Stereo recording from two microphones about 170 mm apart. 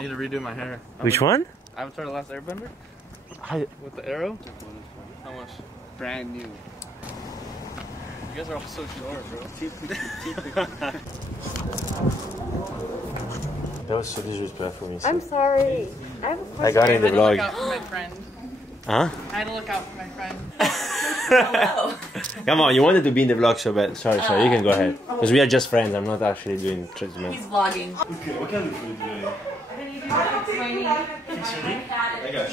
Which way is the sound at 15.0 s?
45° left (ahead or behind).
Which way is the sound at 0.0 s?
Centre (ahead or behind).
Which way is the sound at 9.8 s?
Centre (ahead or behind).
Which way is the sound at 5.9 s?
5° left (ahead or behind).